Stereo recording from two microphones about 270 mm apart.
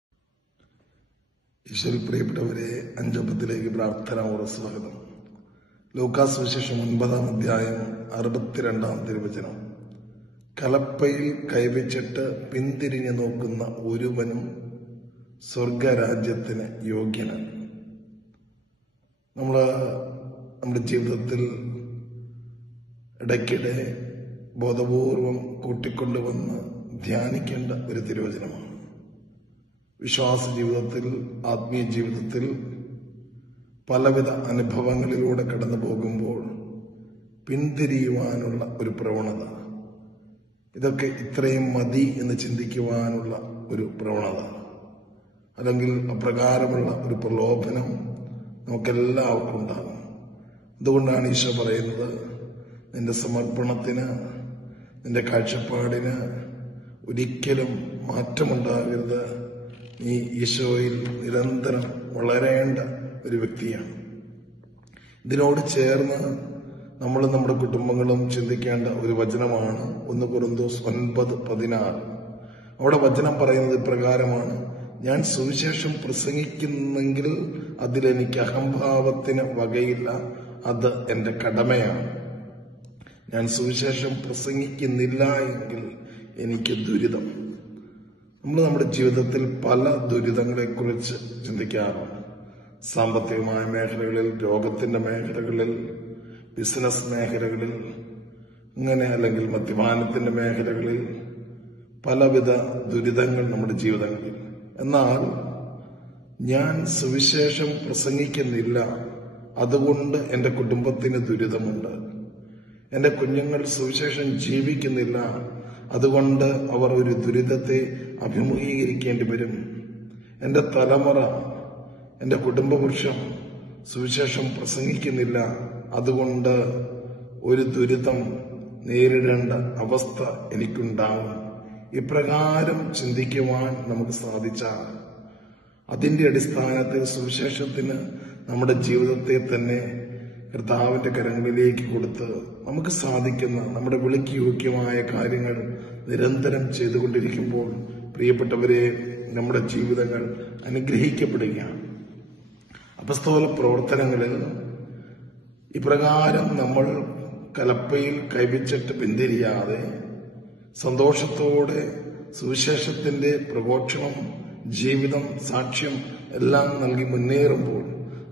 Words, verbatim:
ഈശ്വരി പ്രിയപ്പെട്ടവരെ, അഞ്ചപ്പത്തിലേക്ക് പ്രാർത്ഥന ഓർ സ്വാഗതം. ലൂക്കാസ് സുവിശേഷം ഒൻപതാം അധ്യായം അറുപത്തിരണ്ടാം തിരുവചനം. കലപ്പയിൽ കൈവച്ചിട്ട് പിന്തിരിഞ്ഞു നോക്കുന്ന ഒരുവനും സ്വർഗരാജ്യത്തിന് യോഗ്യനാണ്. നമ്മൾ നമ്മുടെ ജീവിതത്തിൽ ഇടയ്ക്കിടെ ബോധപൂർവം കൂട്ടിക്കൊണ്ടുവന്ന് ധ്യാനിക്കേണ്ട ഒരു തിരുവചനമാണ്. വിശ്വാസ ജീവിതത്തിൽ, ആത്മീയ ജീവിതത്തിൽ പലവിധ അനുഭവങ്ങളിലൂടെ കടന്നു പോകുമ്പോൾ പിന്തിരിയുവാനുള്ള ഒരു പ്രവണത, ഇതൊക്കെ ഇത്രയും മതി എന്ന് ചിന്തിക്കുവാനുള്ള ഒരു പ്രവണത, അല്ലെങ്കിൽ അപ്രകാരമുള്ള ഒരു പ്രലോഭനം നമുക്കെല്ലാവർക്കും ഉണ്ടാകും. അതുകൊണ്ടാണ് ഈശോ പറയുന്നത്, നിന്റെ സമർപ്പണത്തിന്, നിന്റെ കാഴ്ചപ്പാടിന് ഒരിക്കലും മാറ്റമുണ്ടാകരുത്. നീ ഈശോയിൽ നിരന്തരം വളരേണ്ട ഒരു വ്യക്തിയാണ്. ഇതിനോട് ചേർന്ന് നമ്മൾ നമ്മുടെ കുടുംബങ്ങളും ചിന്തിക്കേണ്ട ഒരു വചനമാണ് ഒന്ന് കൊരിന്തോസ് ഒൻപത് പതിനാറ്. അവിടെ വചനം പറയുന്നത് ഇപ്രകാരമാണ്: ഞാൻ സുവിശേഷം പ്രസംഗിക്കുന്നെങ്കിൽ അതിലെനിക്ക് അഹംഭാവത്തിന് വകയില്ല, അത് എന്റെ കടമയാണ്. ഞാൻ സുവിശേഷം പ്രസംഗിക്കുന്നില്ല എങ്കിൽ എനിക്ക് ദുരിതം. നമ്മൾ നമ്മുടെ ജീവിതത്തിൽ പല ദുരിതങ്ങളെക്കുറിച്ച് ചിന്തിക്കാറുണ്ട്. സാമ്പത്തികമായ മേഖലകളിൽ, രോഗത്തിന്റെ മേഖലകളിൽ, ബിസിനസ് മേഖലകളിൽ, ഇങ്ങനെ അല്ലെങ്കിൽ മദ്യപാനത്തിന്റെ മേഖലകളിൽ പലവിധ ദുരിതങ്ങൾ നമ്മുടെ ജീവിതങ്ങളിൽ. എന്നാൽ ഞാൻ സുവിശേഷം പ്രസംഗിക്കുന്നില്ല, അതുകൊണ്ട് എന്റെ കുടുംബത്തിന് ദുരിതമുണ്ട്. എന്റെ കുഞ്ഞുങ്ങൾ സുവിശേഷം ജീവിക്കുന്നില്ല, അതുകൊണ്ട് അവർ ഒരു ദുരിതത്തെ അഭിമുഖീകരിക്കേണ്ടി വരും. എന്റെ തലമുറ, എന്റെ കുടുംബവൃക്ഷം സുവിശേഷം പ്രസംഗിക്കുന്നില്ല, അതുകൊണ്ട് ഒരു ദുരിതം നേരിടേണ്ട അവസ്ഥ എനിക്കുണ്ടാകും. ഇപ്രകാരം ചിന്തിക്കുവാൻ നമുക്ക് സാധിച്ചാൽ അതിന്റെ അടിസ്ഥാനത്തിൽ സുവിശേഷത്തിന് നമ്മുടെ ജീവിതത്തെ തന്നെ കർത്താവിന്റെ കരങ്ങളിലേക്ക് കൊടുത്ത് നമുക്ക് സാധിക്കുന്ന നമ്മുടെ വിളിക്ക് യോഗ്യമായ കാര്യങ്ങൾ നിരന്തരം ചെയ്തുകൊണ്ടിരിക്കുമ്പോൾ, പ്രിയപ്പെട്ടവരെ, നമ്മുടെ ജീവിതങ്ങൾ അനുഗ്രഹിക്കപ്പെടുകയാണ്. അപ്പസ്തോല പ്രവർത്തനങ്ങളിൽ ഇപ്രകാരം നമ്മൾ കലപ്പയിൽ കൈവച്ചിട്ട് പിന്തിരിയാതെ സന്തോഷത്തോടെ സുവിശേഷത്തിന്റെ പ്രഘോഷണം, ജീവിതം, സാക്ഷ്യം എല്ലാം നൽകി മുന്നേറുമ്പോൾ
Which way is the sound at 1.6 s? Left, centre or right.
Centre.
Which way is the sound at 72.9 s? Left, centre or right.
Centre.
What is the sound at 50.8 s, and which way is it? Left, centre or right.
A man's voice, centre.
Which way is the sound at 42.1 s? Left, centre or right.
Centre.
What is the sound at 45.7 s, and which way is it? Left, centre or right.
A man's voice, centre.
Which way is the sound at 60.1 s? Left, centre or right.
Centre.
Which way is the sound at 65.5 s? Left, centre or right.
Centre.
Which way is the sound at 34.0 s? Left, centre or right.
Centre.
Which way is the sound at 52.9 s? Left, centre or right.
Centre.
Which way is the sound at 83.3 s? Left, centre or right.
Centre.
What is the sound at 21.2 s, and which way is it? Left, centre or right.
A man's voice, centre.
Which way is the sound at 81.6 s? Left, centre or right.
Centre.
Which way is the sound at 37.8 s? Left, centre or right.
Centre.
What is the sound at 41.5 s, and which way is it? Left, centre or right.
A man's voice, centre.